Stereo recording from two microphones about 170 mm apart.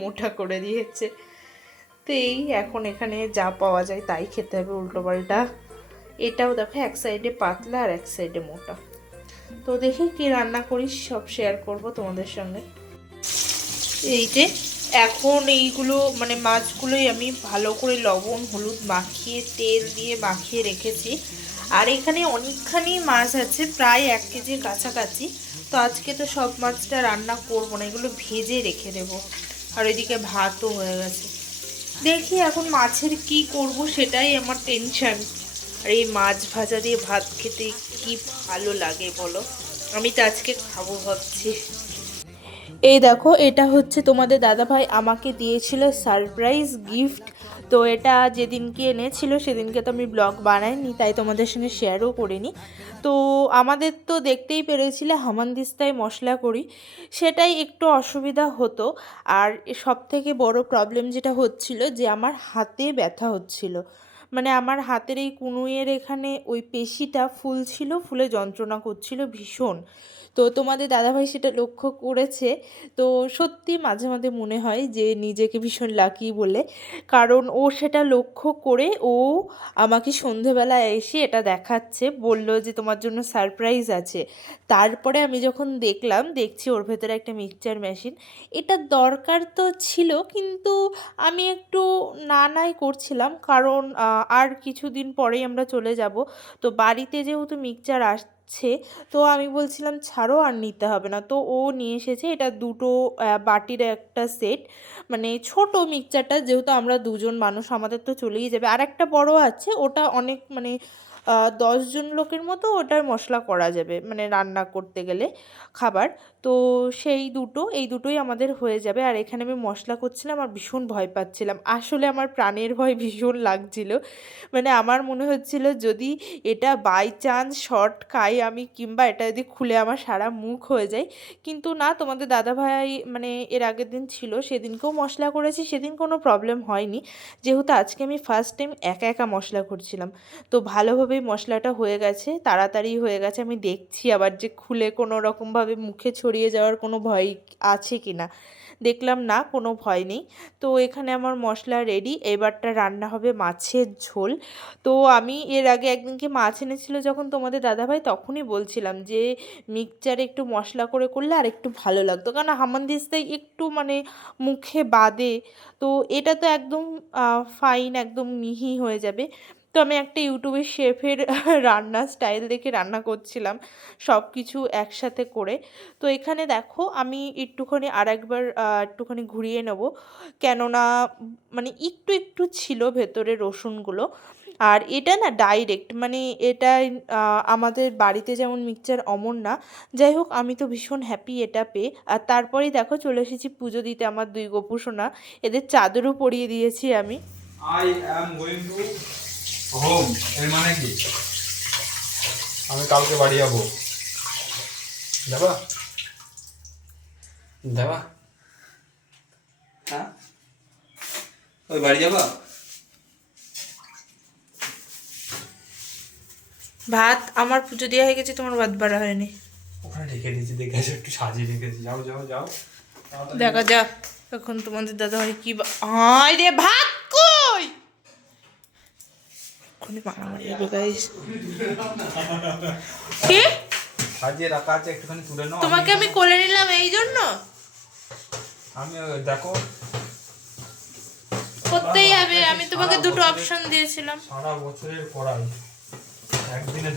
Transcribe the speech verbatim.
মোটা করে দিয়েছে। তো এই এখন এখানে যা পাওয়া যায় তাই খেতে হবে উল্টোপাল্টা। এটাও দেখো এক সাইডে পাতলা আর এক সাইডে মোটা। তো দেখি কি রান্না করি, সব শেয়ার করব তোমাদের সঙ্গে। এই যে এখন এইগুলো মানে মাছগুলোই আমি ভালো করে লবণ হলুদ মাখিয়ে তেল দিয়ে মাখিয়ে রেখেছি। আর এখানে অনেকখানি মাছ আছে, প্রায় এক কেজির কাছাকাছি। তো আজকে তো সব মাছটা রান্না করবো না, এগুলো ভেজে রেখে দেবো। আর ওইদিকে ভাতও হয়ে গেছে। দেখি এখন মাছের কি করব সেটাই আমার টেনশন। আর এই মাছ ভাজা দিয়ে ভাত খেতে কি ভালো লাগে বলো, আমি তো আজকে খাবো ভাবছি। এই দেখো এটা হচ্ছে তোমাদের দাদাভাই আমাকে দিয়েছিল সারপ্রাইজ গিফট। তো এটা যেদিনকে এনেছিল সেদিনকে তো আমি ব্লগ বানাইনি, তাই তোমাদের সঙ্গে শেয়ারও করিনি। তো আমাদের তো দেখতেই পেরেছিলে হামানদিস্তায় মশলা করি, সেটাই একটু অসুবিধা হতো। আর সব থেকে বড় প্রবলেম যেটা হচ্ছিল যে আমার হাতে ব্যথা হচ্ছিল, মানে আমার হাতের এই কুনুইয়ের এখানে ওই পেশিটা ফুলছিল, ফুলে যন্ত্রণা করছিল ভীষণ। তো তোমাদের দাদাভাই সেটা লক্ষ্য করেছে। তো সত্যি মাঝে মাঝে মনে হয় যে নিজেকে ভীষণ লাকি বলে, কারণ ও সেটা লক্ষ্য করে ও আমাকে সন্ধেবেলা এসে এটা দেখাচ্ছে, বলল যে তোমার জন্য সারপ্রাইজ আছে। তারপরে আমি যখন দেখলাম দেখছি ওর ভেতরে একটা মিক্সচার মেশিন। এটা দরকার তো ছিল, কিন্তু আমি একটু না নাই করছিলাম, কারণ আর কিছুদিন পরেই আমরা চলে যাব। তো বাড়িতে যেহেতু মিক্সচার আস তো আমি বলছিলাম ছাড়ো আর নিতে হবে না। তো ও নিয়ে এসেছে এটা দুটো বাটির একটা সেট, মানে ছোট মিক্সচারটা, যেহেতু আমরা দুজন মানুষ আমাদের তো চলেই যাবে। আর একটা বড় আছে, ওটা অনেক মানে দশজন লোকের মতো ওটার মশলা করা যাবে, মানে রান্না করতে গেলে খাবার। তো সেই দুটো এই দুটোই আমাদের হয়ে যাবে। আর এখানে আমি মশলা করছিলাম আর ভীষণ ভয় পাচ্ছিলাম, আসলে আমার প্রাণের ভয় ভীষণ লাগছিল। মানে আমার মনে হচ্ছিল যদি এটা বাই চান্স শর্ট খাই আমি, কিংবা এটা যদি খুলে আমার সারা মুখ হয়ে যায়। কিন্তু না, তোমাদের দাদাভাই মানে এর আগের দিন ছিল, সেদিনকেও মশলা করেছি, সেদিন কোনো প্রবলেম হয়নি। যেহেতু আজকে আমি ফার্স্ট টাইম একা একা মশলা করছিলাম, তো ভালোভাবে মশলাটা হয়ে গেছে, তাড়াতাড়ি হয়ে গেছে। আমি দেখছি আবার যে খুলে কোনো রকমভাবে মুখে ছড়িয়ে যাওয়ার কোনো ভয় আছে কি না, দেখলাম না, কোনো ভয় নেই। তো এখানে আমার মশলা রেডি। এবারটা রান্না হবে মাছের ঝোল। তো আমি এর আগে একদিনকে মাছ এনেছিল যখন তোমাদের দাদাভাই, তখনই বলছিলাম যে মিক্সচারে একটু মশলা করে করলে আর একটু ভালো লাগতো, কারণ হামানদিস্তায় একটু মানে মুখে বাদে। তো এটা তো একদম ফাইন, একদম মিহি হয়ে যাবে। তো আমি একটা ইউটিউবের শেফের রান্না স্টাইল দেখে রান্না করছিলাম সব কিছু একসাথে করে। তো এখানে দেখো আমি একটুখানি আর একবার একটুখানি ঘুরিয়ে নেব, কেননা মানে একটু একটু ছিল ভেতরে রসুনগুলো। আর এটা না ডাইরেক্ট, মানে এটা আমাদের বাড়িতে যেমন মিক্সচার অমন না। যাই হোক, আমি তো ভীষণ হ্যাপি এটা পেয়ে। আর তারপরেই দেখো চলে এসেছি পুজো দিতে আমার দুই গোপুসোনা, এদের চাদরও পরিয়ে দিয়েছি আমি। I am going to home এর মানে কি, আমি কালকে বাড়ি যাবো। যাবা যাবা হ্যাঁ ওই বাড়ি যাবা? ভাত আমার পুজো দেওয়া হয়ে গেছে, তোমার ভাত বাড়া হয়নি। ওখানে রেখে দিয়েছি, দেখেছি একটু সাজিয়ে রেখেছি। যাও যাও যাও দেখা যা। এখন তোমাদের দাদা হয় কি আয় রে ভাত কই মারামারি হবে গাইস। কি সাজিয়ে রাখা আছে, একটুখানি তুলে নাও। তোমাকে আমি কোলে নিলাম এই জন্য, আমি দেখো করতেই হবে। আমি তোমাকে দুটো অপশন দিয়েছিলাম, সারা বছরের করাই একদিনে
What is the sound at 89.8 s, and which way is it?
A woman's voice, 30° left (ahead or behind).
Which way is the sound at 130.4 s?
15° left (ahead or behind).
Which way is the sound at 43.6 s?
45° left (ahead or behind).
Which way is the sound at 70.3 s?
30° left (ahead or behind).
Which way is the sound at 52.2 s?
Centre (ahead or behind).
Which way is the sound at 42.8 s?
10° left (ahead or behind).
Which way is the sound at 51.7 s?
25° left (ahead or behind).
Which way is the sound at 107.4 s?
20° left (ahead or behind).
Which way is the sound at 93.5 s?
10° left (ahead or behind).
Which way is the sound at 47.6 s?
10° left (ahead or behind).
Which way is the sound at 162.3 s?
10° left (ahead or behind).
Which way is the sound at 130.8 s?
Centre (ahead or behind).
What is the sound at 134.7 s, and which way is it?
A woman's voice, 15° left (ahead or behind).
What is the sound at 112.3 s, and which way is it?
A woman's voice, 15° left (ahead or behind).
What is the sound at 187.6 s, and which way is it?
A woman's voice, 20° left (ahead or behind).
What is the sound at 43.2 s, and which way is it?
A woman's voice, 30° left (ahead or behind).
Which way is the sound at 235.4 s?
5° left (ahead or behind).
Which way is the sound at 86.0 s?
5° left (ahead or behind).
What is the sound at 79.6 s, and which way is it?
A woman's voice, 25° left (ahead or behind).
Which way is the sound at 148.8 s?
5° left (ahead or behind).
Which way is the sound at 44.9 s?
20° left (ahead or behind).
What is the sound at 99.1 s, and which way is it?
A woman's voice, 20° left (ahead or behind).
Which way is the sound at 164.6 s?
Centre (ahead or behind).